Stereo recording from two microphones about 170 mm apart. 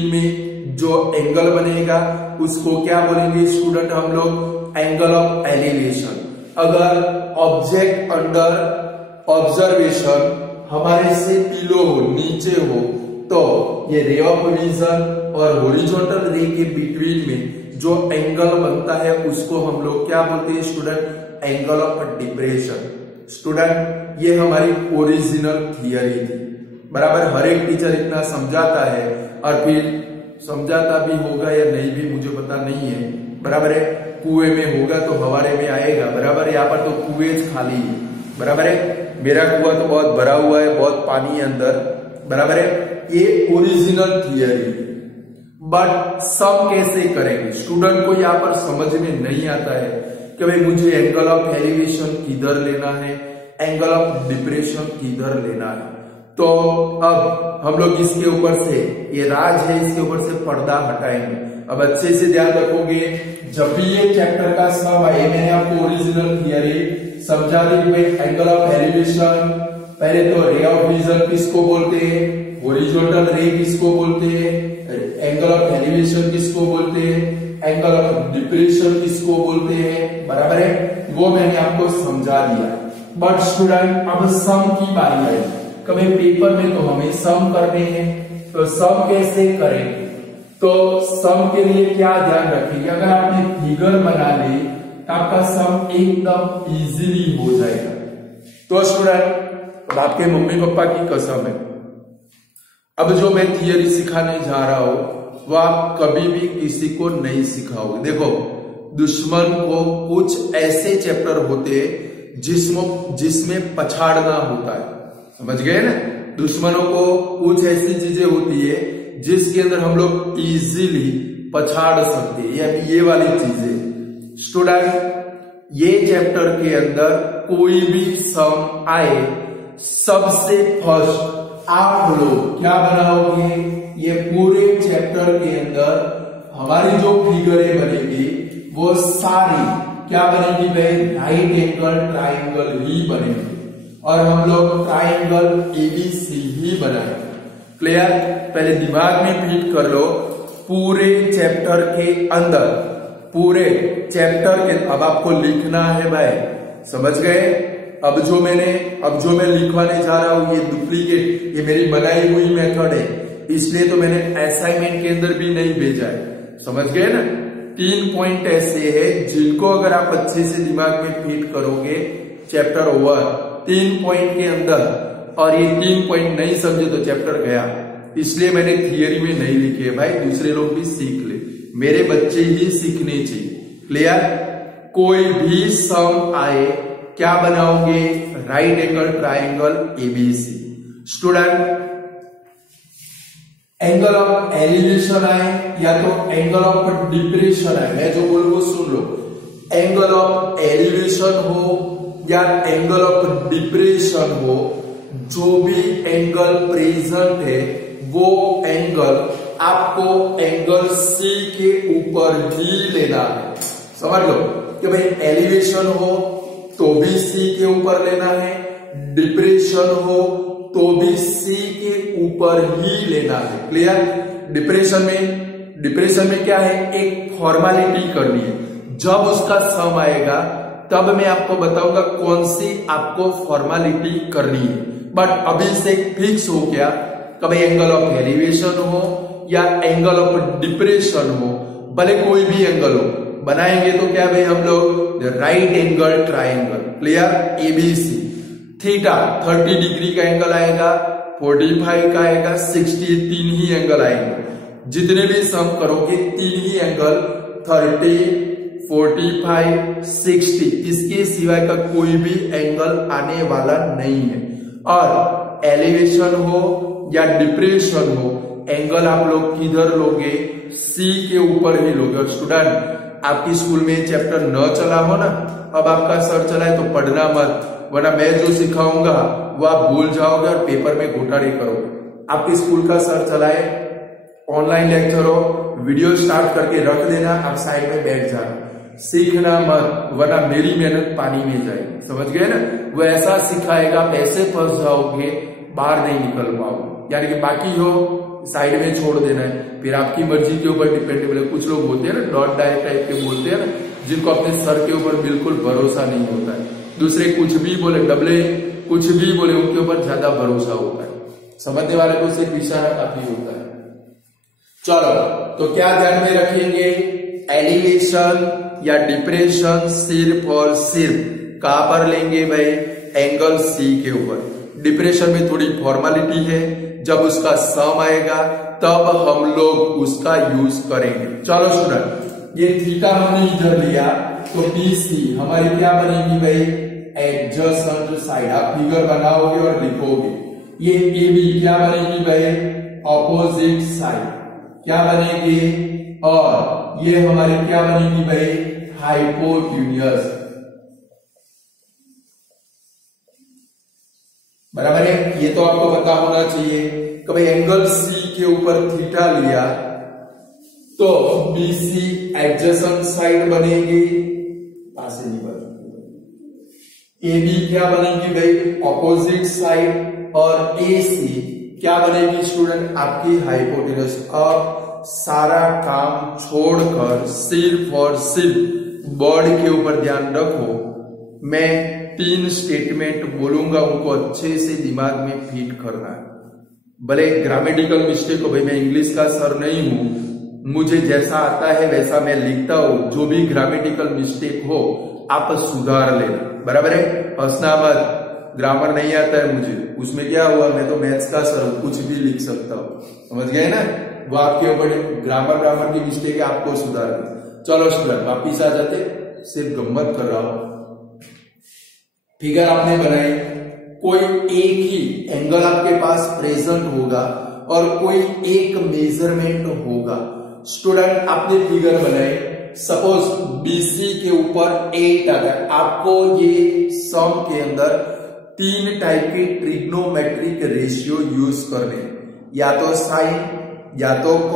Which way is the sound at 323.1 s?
Centre (ahead or behind).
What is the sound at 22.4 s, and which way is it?
Speech, 15° right (ahead or behind).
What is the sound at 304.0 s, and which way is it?
A man's voice, 10° right (ahead or behind).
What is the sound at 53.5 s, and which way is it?
A man's voice, 10° right (ahead or behind).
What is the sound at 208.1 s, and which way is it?
Mantra, 20° right (ahead or behind).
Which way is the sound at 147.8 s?
10° right (ahead or behind).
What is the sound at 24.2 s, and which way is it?
A man's voice, 15° right (ahead or behind).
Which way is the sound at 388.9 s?
10° right (ahead or behind).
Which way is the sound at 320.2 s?
5° right (ahead or behind).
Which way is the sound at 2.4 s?
15° right (ahead or behind).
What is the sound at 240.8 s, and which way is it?
A man's voice, 5° right (ahead or behind).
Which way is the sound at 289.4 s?
15° right (ahead or behind).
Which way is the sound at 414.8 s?
25° right (ahead or behind).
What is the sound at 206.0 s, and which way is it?
Speech, 15° right (ahead or behind).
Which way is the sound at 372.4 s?
25° right (ahead or behind).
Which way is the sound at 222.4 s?
20° right (ahead or behind).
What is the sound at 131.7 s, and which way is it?
Mantra, 20° right (ahead or behind).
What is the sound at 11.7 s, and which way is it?
Mantra, 20° right (ahead or behind).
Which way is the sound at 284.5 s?
10° right (ahead or behind).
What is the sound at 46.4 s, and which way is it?
A man's voice, 10° right (ahead or behind).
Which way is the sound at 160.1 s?
15° right (ahead or behind).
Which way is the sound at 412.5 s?
40° right (ahead or behind).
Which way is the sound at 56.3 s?
10° right (ahead or behind).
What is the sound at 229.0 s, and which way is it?
Mantra, 5° right (ahead or behind).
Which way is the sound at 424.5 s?
40° right (ahead or behind).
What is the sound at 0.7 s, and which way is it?
Speech, 15° right (ahead or behind).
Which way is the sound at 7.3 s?
20° right (ahead or behind).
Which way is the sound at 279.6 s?
5° right (ahead or behind).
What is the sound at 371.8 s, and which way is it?
A man's voice, 40° right (ahead or behind).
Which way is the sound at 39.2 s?
10° right (ahead or behind).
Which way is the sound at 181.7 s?
10° right (ahead or behind).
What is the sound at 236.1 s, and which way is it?
A man's voice, 5° right (ahead or behind).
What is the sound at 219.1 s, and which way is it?
Speech, 20° right (ahead or behind).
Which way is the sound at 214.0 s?
20° right (ahead or behind).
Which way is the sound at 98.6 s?
15° right (ahead or behind).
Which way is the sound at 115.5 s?
10° right (ahead or behind).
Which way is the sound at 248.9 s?
Centre (ahead or behind).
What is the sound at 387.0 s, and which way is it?
Mantra, 10° right (ahead or behind).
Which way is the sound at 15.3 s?
20° right (ahead or behind).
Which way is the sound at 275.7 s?
5° right (ahead or behind).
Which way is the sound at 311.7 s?
25° right (ahead or behind).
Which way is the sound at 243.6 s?
10° right (ahead or behind).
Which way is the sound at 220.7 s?
20° right (ahead or behind).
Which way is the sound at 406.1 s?
25° right (ahead or behind).